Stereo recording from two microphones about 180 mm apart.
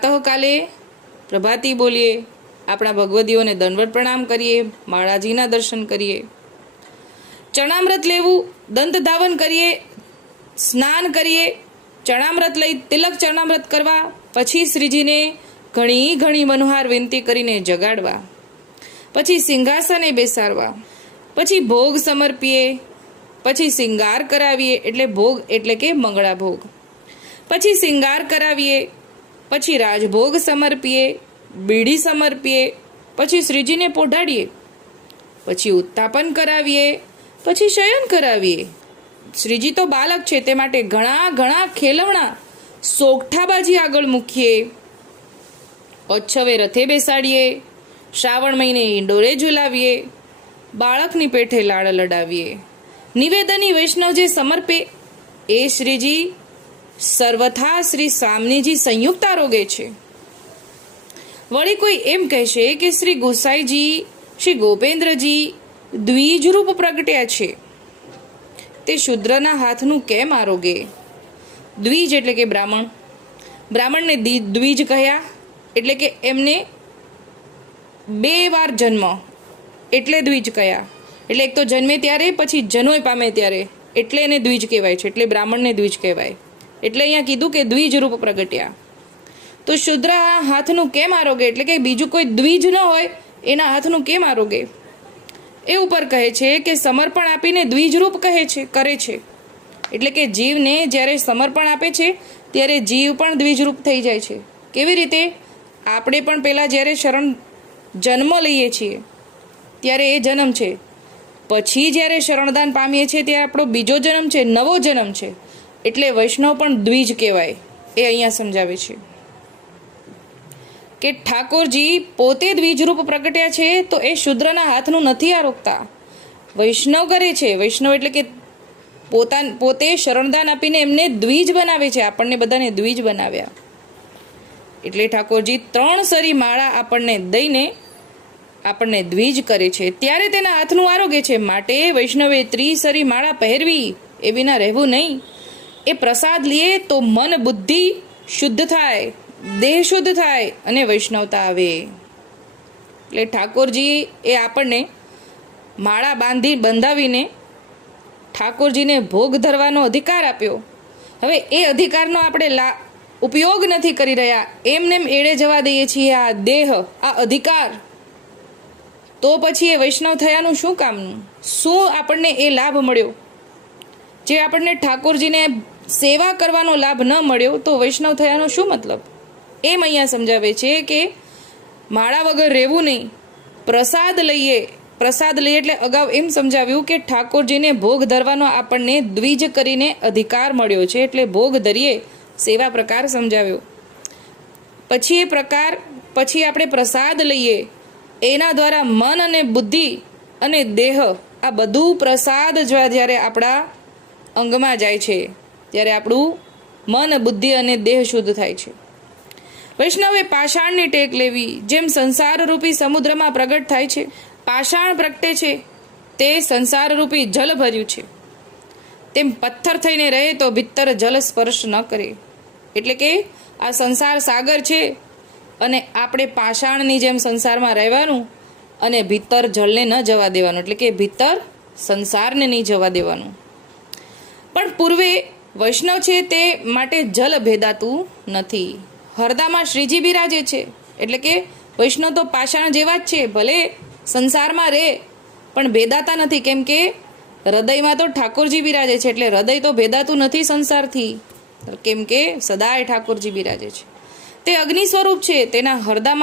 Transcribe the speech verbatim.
પ્રાતઃકાલે પ્રભાતી બોલીએ, આપણા ભગવદીઓને દંડવત પ્રણામ કરીએ, માળાજીના દર્શન કરીએ, ચણામૃત લેવું, દંત ધાવન કરીએ, સ્નાન કરીએ, ચણામૃત લઈ તિલક ચરણામૃત કરવા, પછી શ્રીજીને ઘણી ઘણી મનોહાર વિનંતી કરીને જગાડવા, પછી સિંહાસને બેસાડવા, પછી ભોગ સમર્પીએ, પછી શિંગાર કરાવીએ, એટલે ભોગ એટલે કે મંગળા ભોગ, પછી શિંગાર કરાવીએ, પછી રાજભોગ સમર્પીએ, બીડી સમર્પીએ, પછી શ્રીજીને પોઢાડીએ, પછી ઉત્તાપન કરાવીએ, પછી શયન કરાવીએ. શ્રીજી તો બાલક છે, તે માટે ઘણા ઘણા ખેલવણા સોગઠાબાજી આગળ મૂકીએ, ઓચ્છવે રથે બેસાડીએ, શ્રાવણ મહિને ઈંડોરે ઝુલાવીએ, બાળકની પેઠે લાડ લડાવીએ. નિવેદની વૈષ્ણવ જે સમર્પે એ શ્રીજી સર્વથા શ્રી સ્વામીજી સંયુક્ત આરોગે છે. વળી કોઈ એમ કહેશે કે શ્રી ગોસાઈજી, શ્રી ગોપેન્દ્રજી દ્વિજરૂપ પ્રગટ્યા છે, તે શુદ્રના હાથનું કેમ આરોગે? દ્વિજ એટલે કે બ્રાહ્મણ, બ્રાહ્મણને દ્વિજ કહ્યા એટલે કે એમને બે વાર જન્મ એટલે દ્વિજ કહ્યા. એટલે એક તો જન્મે ત્યારે, પછી જનોય પામે ત્યારે, એટલે એને દ્વિજ કહેવાય છે, એટલે બ્રાહ્મણને દ્વિજ કહેવાય. એટલે અહીંયા કીધું કે દ્વિજ રૂપ પ્રગટ્યા. તો શુદ્ર હાથનું કેમ આરોગે એટલે કે બીજું કોઈ દ્વિજ ન હોય એના હાથનું કેમ આરોગે? એ ઉપર કહે છે કે સમર્પણ આપીને દ્વિજરૂપ કહે છે કરે છે. એટલે કે જીવને જ્યારે સમર્પણ આપે છે ત્યારે જીવ પણ દ્વિજરૂપ થઈ જાય છે. કેવી રીતે? આપણે પણ પહેલાં જ્યારે શરણ જન્મ લઈએ છીએ ત્યારે એ જન્મ છે, પછી જ્યારે શરણદાન પામીએ છીએ ત્યારે આપણો બીજો જન્મ છે, નવો જન્મ છે. એટલે વૈષ્ણવ પણ દ્વિજ કહેવાય, એ અહીંયા સમજાવે છે કે ઠાકોરજી પોતે દ્વિજરૂપ પ્રગટ્યા છે તો એ શુદ્રના હાથનું નથી આરોગતા, વૈષ્ણવ કરે છે. વૈષ્ણવ એટલે કે પોતા પોતે શરણદાન આપીને એમને દ્વિજ બનાવે છે, આપણને બધાને દ્વિજ બનાવ્યા. એટલે ઠાકોરજી ત્રણ સરી માળા આપણને દઈને આપણને દ્વિજ કરે છે, ત્યારે તેના હાથનું આરોગે છે. માટે વૈષ્ણવે ત્રિસરી માળા પહેરવી, એ વિના રહેવું નહીં. એ પ્રસાદ લઈએ તો મન બુદ્ધિ શુદ્ધ થાય, દેહ શુદ્ધ થાય અને વૈષ્ણવતા આવે. એટલે ઠાકોરજી એ આપણને માળા બાંધી બંધાવીને ઠાકોરજીને ભોગ ધરવાનો અધિકાર આપ્યો. હવે એ અધિકારનો આપણે લા ઉપયોગ નથી કરી રહ્યા, એમને એમ એળે જવા દઈએ છીએ આ દેહ, આ અધિકાર, તો પછી એ વૈષ્ણવ થયાનું શું કામનું? શું આપણને એ લાભ મળ્યો? જે આપણને ઠાકોરજીને સેવા કરવાનો લાભ ન મળ્યો તો વૈષ્ણવ થયાનો શું મતલબ? એમ અહીંયા સમજાવે છે કે માળા વગર રહેવું નહીં, પ્રસાદ લઈએ. પ્રસાદ લઈએ એટલે અગાઉ એમ સમજાવ્યું કે ઠાકોરજીને ભોગ ધરવાનો આપણને દ્વિજ કરીને અધિકાર મળ્યો છે, એટલે ભોગ ધરીએ, સેવા પ્રકાર સમજાવ્યો. પછી એ પ્રકાર પછી આપણે પ્રસાદ લઈએ, એના દ્વારા મન અને બુદ્ધિ અને દેહ આ બધું પ્રસાદ જ્યારે આપણા અંગમાં જાય છે ત્યારે આપણું મન બુદ્ધિ અને દેહ શુદ્ધ થાય છે. વૈષ્ણવે પાષાણની ટેક લેવી, જેમ સંસારરૂપી સમુદ્રમાં પ્રગટ થાય છે, પાષાણ પ્રગટે છે તે સંસારરૂપી જલ ભર્યું છે, તેમ પથ્થર થઈને રહે તો ભીતર જલ સ્પર્શ ન કરે. એટલે કે આ સંસાર સાગર છે અને આપણે પાષાણની જેમ સંસારમાં રહેવાનું અને ભીતર જલને ન જવા દેવાનું, એટલે કે ભીતર સંસારને નહીં જવા દેવાનું. પણ પૂર્વે વૈષ્ણવ છે તે માટે જલ ભેદાતું નથી. હરદામાં શ્રીજી બિરાજે છે, એટલે કે વૈષ્ણવ તો પાષાણ જેવા જ છે, ભલે સંસારમાં રહે પણ ભેદાતા નથી, કેમ કે હૃદયમાં તો ઠાકોરજી બિરાજે છે. એટલે હૃદય તો ભેદાતું નથી સંસારથી, કેમ કે સદાય ઠાકોરજી બિરાજે છે. તે અગ્નિ સ્વરૂપ છે, તેના હરદામાં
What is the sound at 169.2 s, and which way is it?
Speech, 35° right (ahead or behind).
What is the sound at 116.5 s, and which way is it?
Speech, 35° right (ahead or behind).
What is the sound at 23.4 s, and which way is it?
A woman's voice, 35° right (ahead or behind).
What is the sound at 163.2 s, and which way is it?
Speech, 35° right (ahead or behind).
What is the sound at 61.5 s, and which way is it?
A woman's voice, 35° right (ahead or behind).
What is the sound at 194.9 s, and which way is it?
A woman's voice, 35° right (ahead or behind).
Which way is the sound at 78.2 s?
35° right (ahead or behind).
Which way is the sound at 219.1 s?
40° right (ahead or behind).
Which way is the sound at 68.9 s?
35° right (ahead or behind).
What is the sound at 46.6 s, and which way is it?
A woman's voice, 35° right (ahead or behind).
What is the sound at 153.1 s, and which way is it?
A woman's voice, 40° right (ahead or behind).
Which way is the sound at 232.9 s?
35° right (ahead or behind).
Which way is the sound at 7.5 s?
35° right (ahead or behind).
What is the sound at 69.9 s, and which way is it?
Speech, 35° right (ahead or behind).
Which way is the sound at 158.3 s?
35° right (ahead or behind).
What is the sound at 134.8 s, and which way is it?
Speech, 40° right (ahead or behind).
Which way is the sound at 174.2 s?
35° right (ahead or behind).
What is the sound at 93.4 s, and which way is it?
A woman's voice, 35° right (ahead or behind).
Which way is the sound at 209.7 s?
35° right (ahead or behind).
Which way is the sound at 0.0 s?
35° right (ahead or behind).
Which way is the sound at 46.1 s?
35° right (ahead or behind).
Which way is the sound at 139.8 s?
40° right (ahead or behind).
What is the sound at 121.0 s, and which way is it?
Speech, 40° right (ahead or behind).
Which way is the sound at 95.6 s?
40° right (ahead or behind).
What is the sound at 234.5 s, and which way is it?
A woman's voice, 35° right (ahead or behind).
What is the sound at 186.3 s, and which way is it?
A woman's voice, 35° right (ahead or behind).